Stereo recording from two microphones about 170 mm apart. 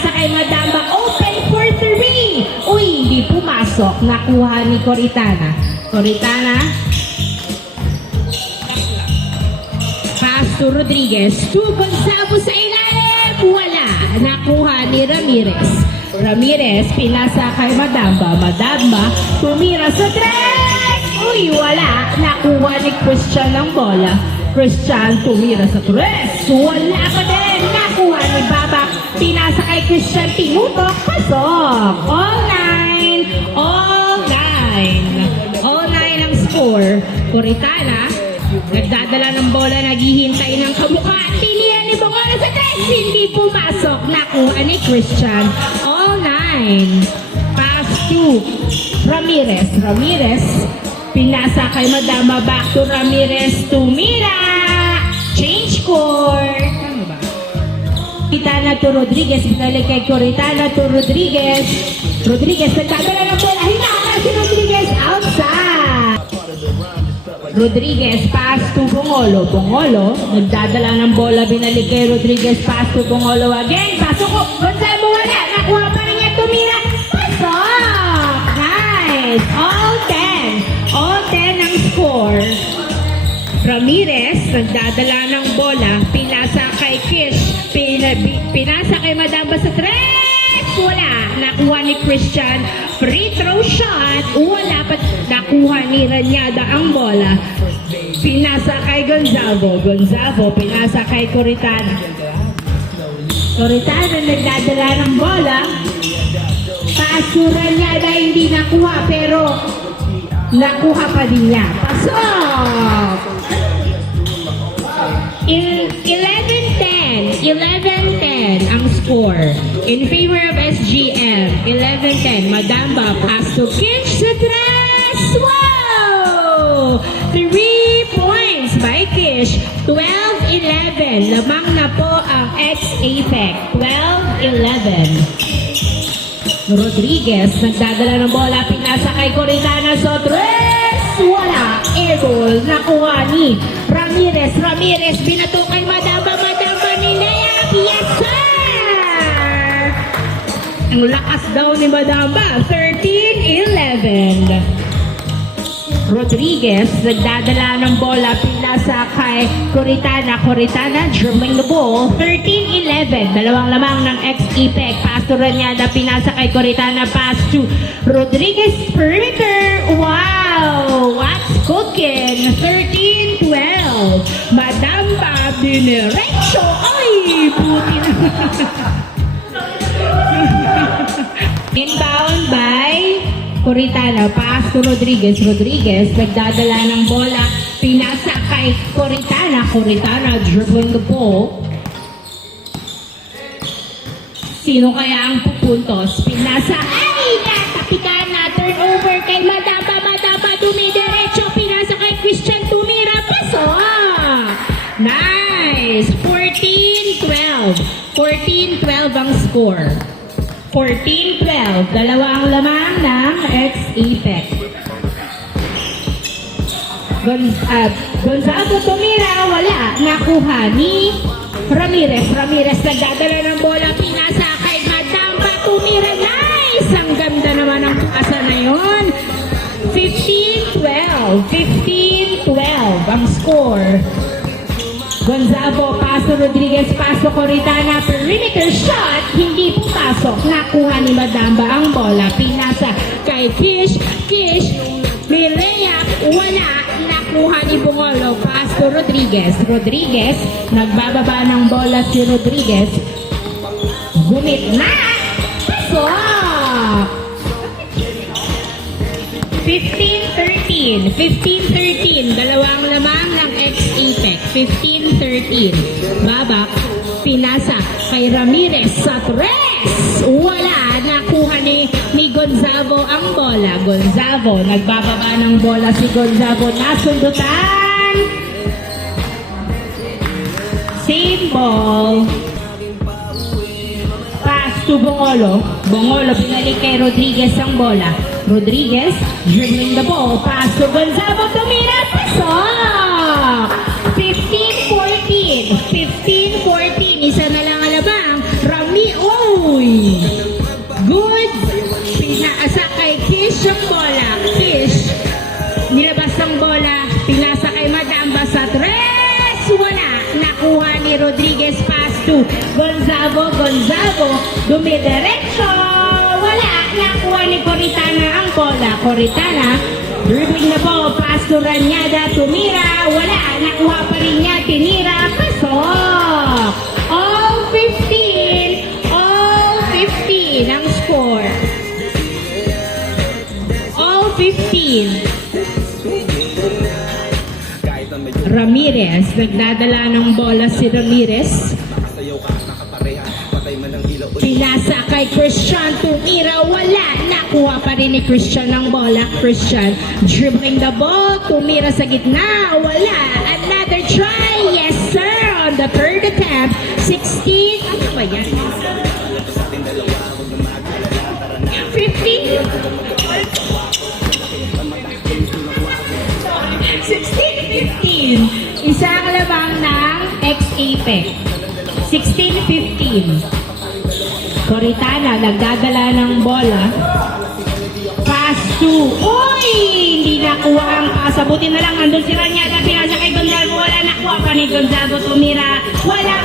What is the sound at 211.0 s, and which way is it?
A woman's voice, 45° left (ahead or behind).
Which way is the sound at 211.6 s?
30° left (ahead or behind).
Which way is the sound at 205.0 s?
75° left (ahead or behind).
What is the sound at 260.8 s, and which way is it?
Speech, 45° left (ahead or behind).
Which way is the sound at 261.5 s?
70° left (ahead or behind).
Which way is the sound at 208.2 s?
75° left (ahead or behind).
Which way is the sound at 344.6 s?
70° left (ahead or behind).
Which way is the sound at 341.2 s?
75° left (ahead or behind).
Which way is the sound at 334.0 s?
70° left (ahead or behind).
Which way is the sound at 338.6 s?
70° left (ahead or behind).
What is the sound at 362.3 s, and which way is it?
Music, 75° left (ahead or behind).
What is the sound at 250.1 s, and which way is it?
Speech, 45° left (ahead or behind).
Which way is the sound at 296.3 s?
65° left (ahead or behind).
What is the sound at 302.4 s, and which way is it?
Music, 75° left (ahead or behind).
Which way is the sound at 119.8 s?
70° left (ahead or behind).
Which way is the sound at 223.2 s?
50° left (ahead or behind).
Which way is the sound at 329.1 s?
50° left (ahead or behind).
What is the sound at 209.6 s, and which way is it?
Speech, 85° left.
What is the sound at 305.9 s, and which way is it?
Music, 75° left (ahead or behind).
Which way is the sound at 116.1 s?
55° left (ahead or behind).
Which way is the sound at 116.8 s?
70° left (ahead or behind).